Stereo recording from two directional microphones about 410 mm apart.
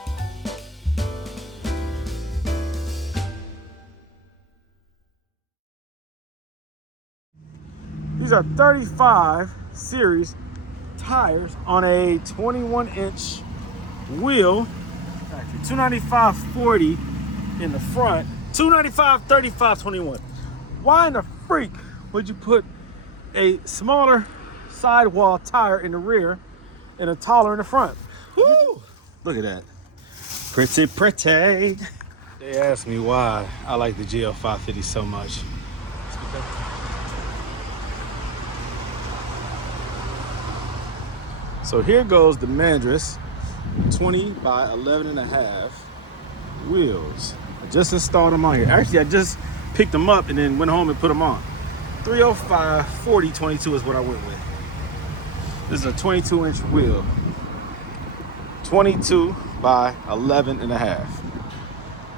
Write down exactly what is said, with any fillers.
These are thirty-five series tires on a twenty-one inch wheel. two ninety-five forty in the front. two ninety-five thirty-five twenty-one. Why in the freak would you put a smaller sidewall tire in the rear and a taller in the front? Woo! Look at that. Pretty, pretty. They asked me why I like the G L five fifty so much. So here goes the Mandris twenty by eleven and a half wheels. I just installed them on here. Actually, I just picked them up and then went home and put them on. three oh five forty twenty-two is what I went with. This is a twenty-two inch wheel. twenty-two by eleven and a half.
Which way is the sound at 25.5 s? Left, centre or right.
Right.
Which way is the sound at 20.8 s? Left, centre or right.
Centre.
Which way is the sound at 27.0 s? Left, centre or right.
Centre.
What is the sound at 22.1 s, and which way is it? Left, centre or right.
Speech, centre.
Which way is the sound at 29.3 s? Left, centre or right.
Centre.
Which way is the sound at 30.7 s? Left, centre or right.
Centre.